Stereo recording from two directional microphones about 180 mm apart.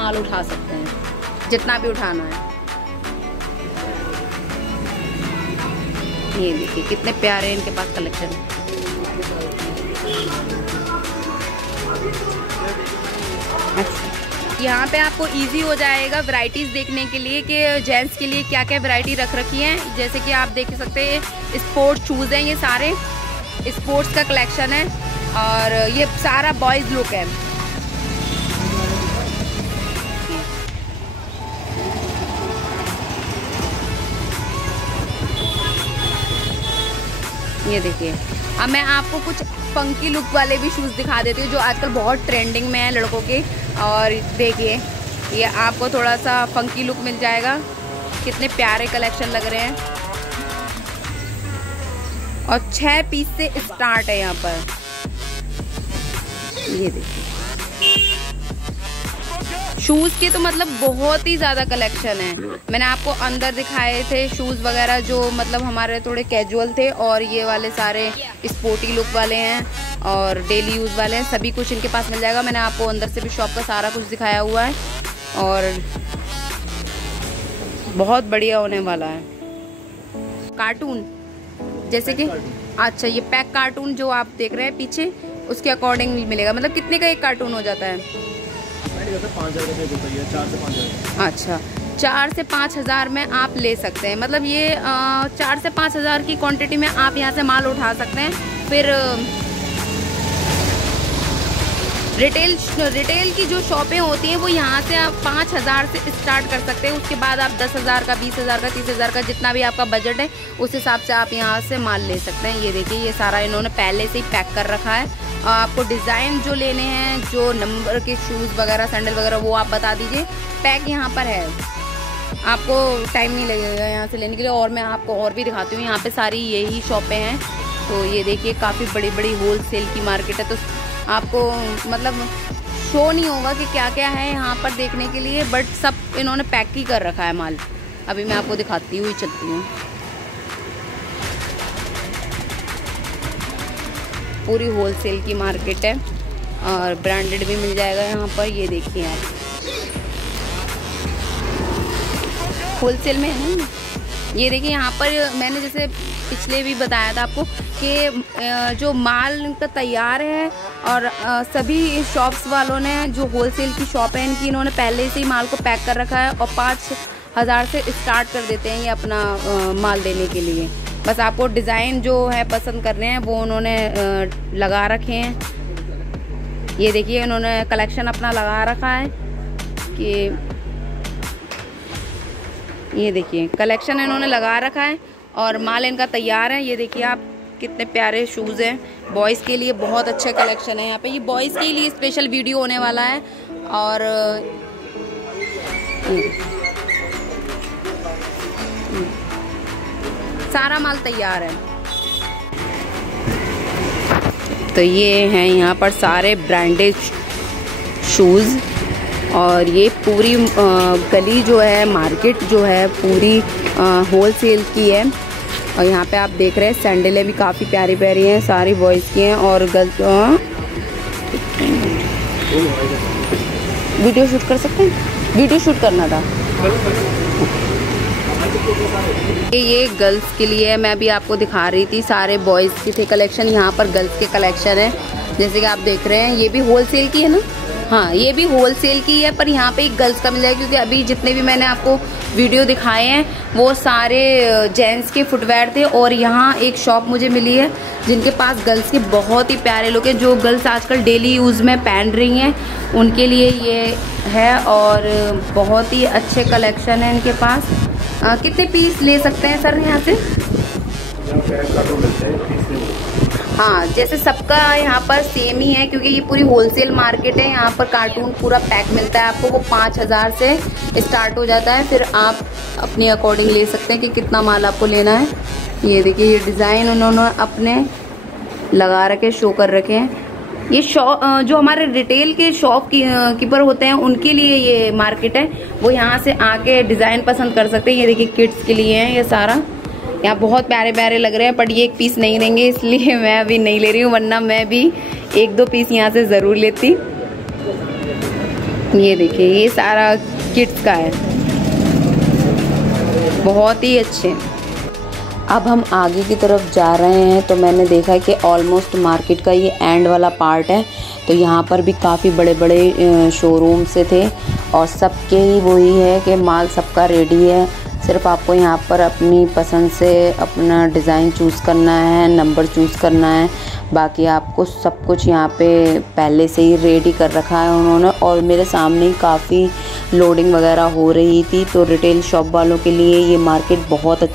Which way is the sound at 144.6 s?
10° left (ahead or behind).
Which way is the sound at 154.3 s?
10° left (ahead or behind).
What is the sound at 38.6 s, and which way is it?
Speech, centre (ahead or behind).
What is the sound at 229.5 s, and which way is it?
Speech, 10° left (ahead or behind).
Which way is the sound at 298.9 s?
5° right (ahead or behind).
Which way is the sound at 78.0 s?
10° left (ahead or behind).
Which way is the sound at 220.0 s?
Centre (ahead or behind).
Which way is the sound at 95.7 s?
10° left (ahead or behind).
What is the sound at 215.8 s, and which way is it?
Speech, 20° left (ahead or behind).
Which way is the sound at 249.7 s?
Centre (ahead or behind).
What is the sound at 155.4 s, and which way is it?
Speech, 15° left (ahead or behind).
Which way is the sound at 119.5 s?
10° left (ahead or behind).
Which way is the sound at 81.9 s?
15° left (ahead or behind).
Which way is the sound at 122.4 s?
10° left (ahead or behind).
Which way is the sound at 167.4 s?
Centre (ahead or behind).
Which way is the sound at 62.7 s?
5° left (ahead or behind).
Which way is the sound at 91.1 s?
10° left (ahead or behind).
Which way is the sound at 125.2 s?
5° left (ahead or behind).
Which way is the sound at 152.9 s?
Centre (ahead or behind).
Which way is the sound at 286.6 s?
10° left (ahead or behind).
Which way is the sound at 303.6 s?
Centre (ahead or behind).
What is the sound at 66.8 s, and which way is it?
Speech, 20° left (ahead or behind).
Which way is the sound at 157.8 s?
15° left (ahead or behind).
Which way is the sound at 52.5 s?
10° left (ahead or behind).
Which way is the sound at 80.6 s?
10° left (ahead or behind).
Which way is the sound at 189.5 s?
20° left (ahead or behind).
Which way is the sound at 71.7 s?
10° left (ahead or behind).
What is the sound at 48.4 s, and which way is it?
Music, 5° left (ahead or behind).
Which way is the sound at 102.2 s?
15° left (ahead or behind).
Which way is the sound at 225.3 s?
10° right (ahead or behind).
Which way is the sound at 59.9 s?
5° left (ahead or behind).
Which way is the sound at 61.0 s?
10° left (ahead or behind).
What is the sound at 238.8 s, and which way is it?
A woman's voice, 15° left (ahead or behind).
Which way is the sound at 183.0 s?
Centre (ahead or behind).